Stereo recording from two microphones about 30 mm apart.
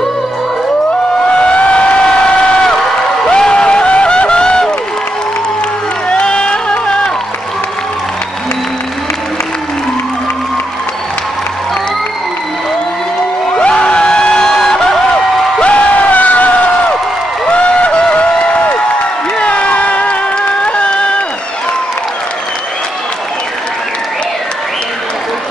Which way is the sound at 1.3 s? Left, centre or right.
Left.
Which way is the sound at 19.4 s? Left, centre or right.
Left.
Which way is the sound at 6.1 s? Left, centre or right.
Left.